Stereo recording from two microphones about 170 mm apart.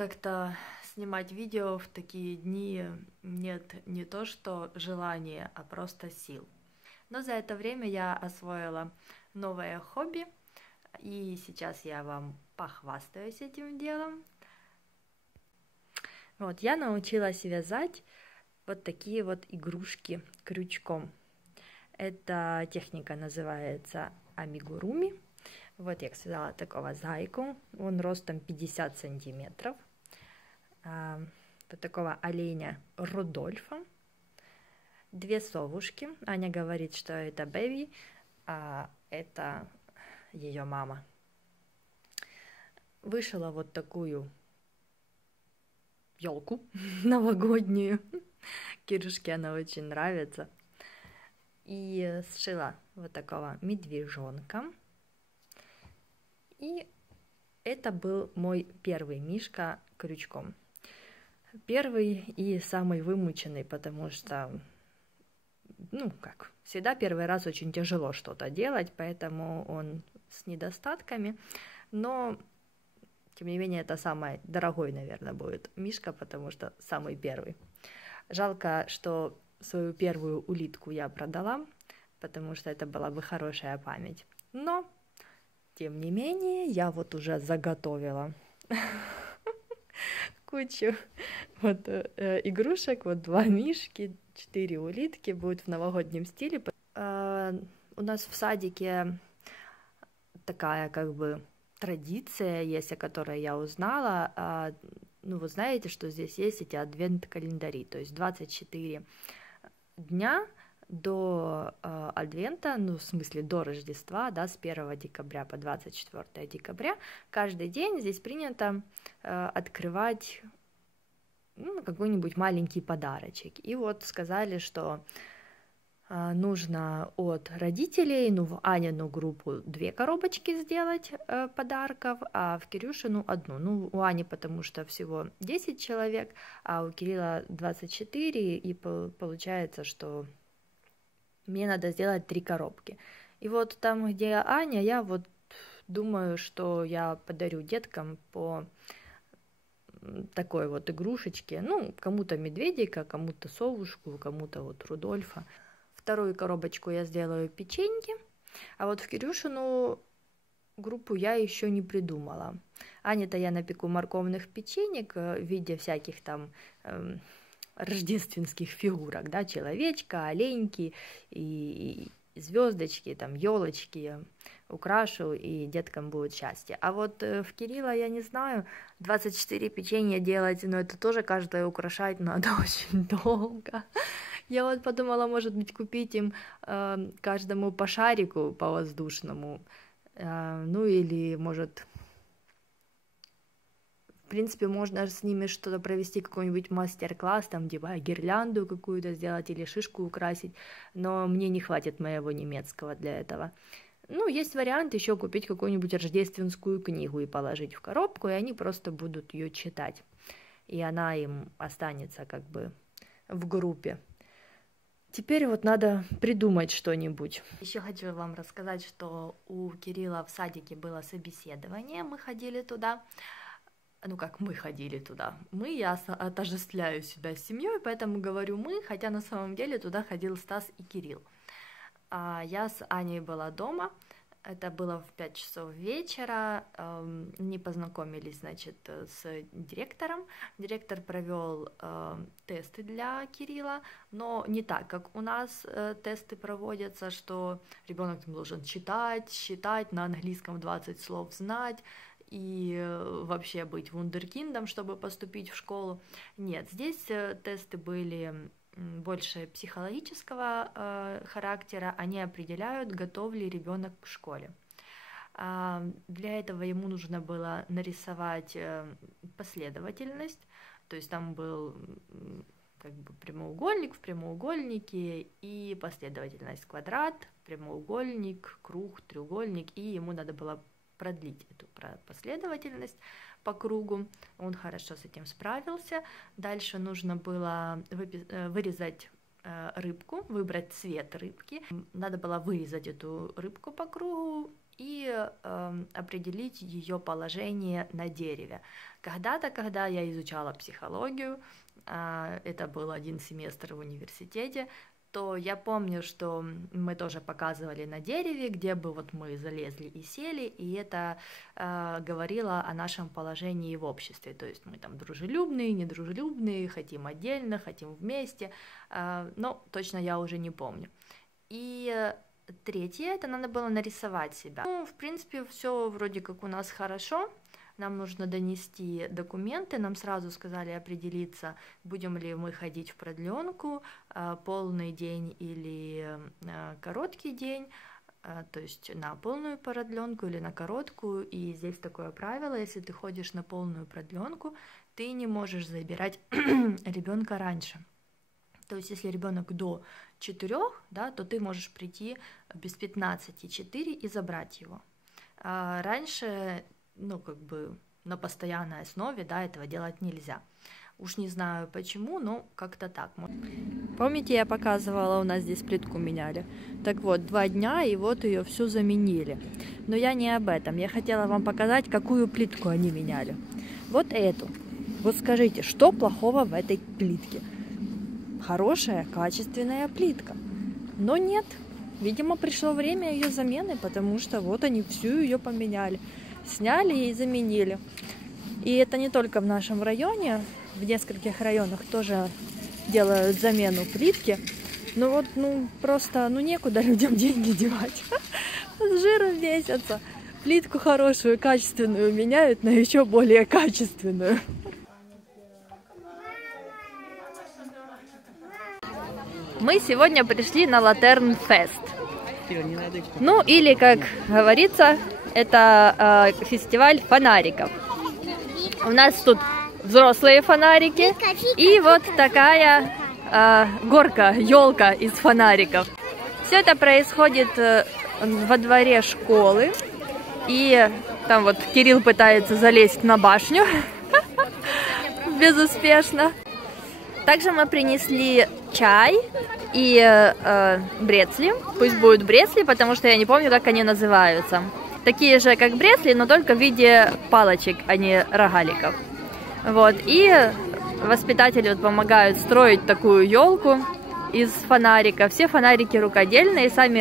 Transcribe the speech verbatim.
Как-то снимать видео в такие дни нет не то что желания, а просто сил. Но за это время я освоила новое хобби, и сейчас я вам похвастаюсь этим делом. Вот, я научилась вязать вот такие вот игрушки крючком. Эта техника называется амигуруми. Вот я связала такого зайку, он ростом пятьдесят сантиметров. Вот такого оленя Рудольфа. Две совушки. Аня говорит, что это Бэби, а это ее мама. Вышила вот такую елку новогоднюю. Кирюшке она очень нравится. И сшила вот такого медвежонка. И это был мой первый мишка крючком. Первый и самый вымученный, потому что, ну как, всегда первый раз очень тяжело что-то делать, поэтому он с недостатками. Но, тем не менее, это самый дорогой, наверное, будет мишка, потому что самый первый. Жалко, что свою первую улитку я продала, потому что это была бы хорошая память. Но... Тем не менее, я вот уже заготовила кучу вот, э, игрушек, вот два мишки, четыре улитки, будут в новогоднем стиле. Э, у нас в садике такая как бы традиция есть, о которой я узнала. Э, ну, вы знаете, что здесь есть эти адвент-календари, то есть двадцать четыре дня до э, адвента, ну, в смысле до Рождества, да, с первого декабря по двадцать четвёртое декабря, каждый день здесь принято э, открывать ну, какой-нибудь маленький подарочек. И вот сказали, что э, нужно от родителей, ну, в Анину группу две коробочки сделать э, подарков, а в Кирюшину одну. Ну, у Ани потому что всего десять человек, а у Кирилла двадцать четыре, и получается, что мне надо сделать три коробки. И вот там, где Аня, я вот думаю, что я подарю деткам по такой вот игрушечке. Ну, кому-то медведика, кому-то совушку, кому-то вот Рудольфа. Вторую коробочку я сделаю печеньки. А вот в Кирюшину группу я еще не придумала. Ане-то я напеку морковных печенек в виде всяких там... Эм, рождественских фигурок, да, человечка, оленьки и, и звездочки, там, елочки украшу, и деткам будет счастье. А вот в Кирилла, я не знаю, двадцать четыре печенья делать, но это тоже каждое украшать надо очень долго. Я вот подумала, может быть, купить им э, каждому по шарику, по воздушному, э, ну или, может... В принципе, можно с ними что-то провести, какой-нибудь мастер-класс, там, типа гирлянду какую-то сделать или шишку украсить, но мне не хватит моего немецкого для этого. Ну, есть вариант еще купить какую-нибудь рождественскую книгу и положить в коробку, и они просто будут ее читать, и она им останется как бы в группе. Теперь вот надо придумать что-нибудь. Еще хочу вам рассказать, что у Кирилла в садике было собеседование, мы ходили туда. Ну, как мы ходили туда. Мы, я отождествляю себя с семьей, поэтому говорю мы, хотя на самом деле туда ходил Стас и Кирилл. Я с Аней была дома, это было в пять часов вечера, не познакомились, значит, с директором. Директор провел тесты для Кирилла, но не так, как у нас тесты проводятся, что ребенок должен читать, считать, на английском двадцать слов знать и вообще быть вундеркиндом, чтобы поступить в школу. Нет, здесь тесты были больше психологического э, характера, они определяют, готов ли ребенок к школе. А для этого ему нужно было нарисовать э, последовательность, то есть там был как бы прямоугольник в прямоугольнике и последовательность: квадрат, прямоугольник, круг, треугольник, и ему надо было продлить эту последовательность по кругу. Он хорошо с этим справился. Дальше нужно было вырезать рыбку, выбрать цвет рыбки. Надо было вырезать эту рыбку по кругу и э, определить ее положение на дереве. Когда-то, когда я изучала психологию, э, это был один семестр в университете, то я помню, что мы тоже показывали на дереве, где бы вот мы залезли и сели, и это э, говорило о нашем положении в обществе, то есть мы там дружелюбные, недружелюбные, хотим отдельно, хотим вместе, э, но точно я уже не помню. И третье, это надо было нарисовать себя. Ну, в принципе, все вроде как у нас хорошо. Нам нужно донести документы, нам сразу сказали определиться, будем ли мы ходить в продленку, полный день или короткий день, то есть на полную продленку или на короткую. И здесь такое правило: если ты ходишь на полную продленку, ты не можешь забирать ребенка раньше. То есть если ребенок до четырёх, да, то ты можешь прийти без пятнадцати четыре и забрать его. А раньше, ну, как бы на постоянной основе, да, этого делать нельзя. Уж не знаю почему, но как-то так. Помните, я показывала, у нас здесь плитку меняли? Так вот, два дня, и вот ее всю заменили. Но я не об этом. Я хотела вам показать, какую плитку они меняли. Вот эту. Вот скажите, что плохого в этой плитке? Хорошая, качественная плитка. Но нет. Видимо, пришло время ее замены, потому что вот они всю ее поменяли. Сняли и заменили. И это не только в нашем районе, в нескольких районах тоже делают замену плитки. Но вот, ну, просто, ну, некуда людям деньги девать. С жиром месяца. Плитку хорошую, качественную меняют на еще более качественную. Мы сегодня пришли на Латернфест. Ну, или, как говорится, это э, фестиваль фонариков. У нас тут взрослые фонарики и вот такая э, горка, елка из фонариков. Все это происходит э, во дворе школы. И там вот Кирилл пытается залезть на башню. Безуспешно. Также мы принесли чай и э, брецли. Пусть будут брецли, потому что я не помню, как они называются. Такие же, как брецли, но только в виде палочек, а не рогаликов. Вот. И воспитатели вот помогают строить такую елку из фонариков. Все фонарики рукодельные, сами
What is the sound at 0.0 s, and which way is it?
Speech, centre (ahead or behind).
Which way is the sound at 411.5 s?
5° right (ahead or behind).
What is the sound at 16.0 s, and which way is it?
Speech, 5° right (ahead or behind).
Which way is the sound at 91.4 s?
5° right (ahead or behind).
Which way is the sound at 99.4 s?
10° right (ahead or behind).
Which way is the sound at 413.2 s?
5° right (ahead or behind).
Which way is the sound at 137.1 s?
5° right (ahead or behind).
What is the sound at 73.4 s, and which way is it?
Speech, 5° right (ahead or behind).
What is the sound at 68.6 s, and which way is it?
Speech, 5° right (ahead or behind).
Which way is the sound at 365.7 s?
Centre (ahead or behind).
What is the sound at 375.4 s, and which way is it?
Speech, 5° left (ahead or behind).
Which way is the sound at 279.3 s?
Centre (ahead or behind).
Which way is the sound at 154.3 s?
5° right (ahead or behind).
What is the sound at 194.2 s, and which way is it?
Speech, 15° right (ahead or behind).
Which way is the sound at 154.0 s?
20° right (ahead or behind).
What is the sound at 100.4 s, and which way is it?
Speech, 10° right (ahead or behind).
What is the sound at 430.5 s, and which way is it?
Speech, centre (ahead or behind).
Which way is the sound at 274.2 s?
Centre (ahead or behind).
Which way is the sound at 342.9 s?
5° left (ahead or behind).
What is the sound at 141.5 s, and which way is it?
Speech, centre (ahead or behind).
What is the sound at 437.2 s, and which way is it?
A woman's voice, 10° right (ahead or behind).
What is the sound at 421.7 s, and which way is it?
Speech, 5° right (ahead or behind).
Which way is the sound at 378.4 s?
Centre (ahead or behind).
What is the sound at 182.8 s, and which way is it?
Speech, centre (ahead or behind).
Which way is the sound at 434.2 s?
Centre (ahead or behind).